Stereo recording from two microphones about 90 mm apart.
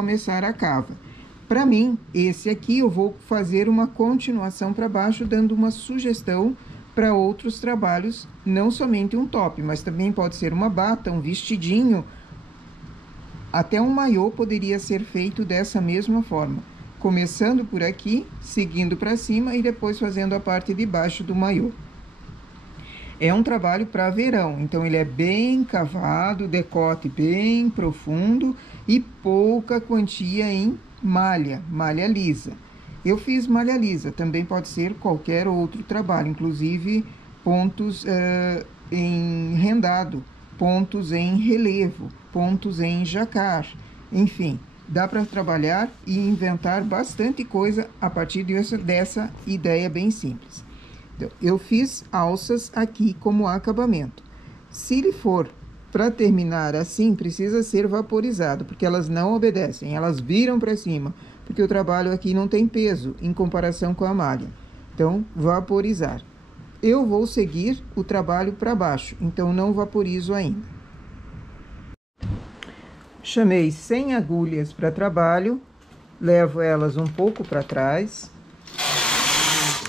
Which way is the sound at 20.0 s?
25° left (ahead or behind).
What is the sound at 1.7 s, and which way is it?
Speech, 25° left (ahead or behind).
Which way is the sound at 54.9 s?
35° left (ahead or behind).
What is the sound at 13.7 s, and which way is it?
Speech, 25° left (ahead or behind).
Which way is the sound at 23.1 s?
25° left (ahead or behind).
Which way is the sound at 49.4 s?
65° right (ahead or behind).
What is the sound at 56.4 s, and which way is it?
Speech, 60° right (ahead or behind).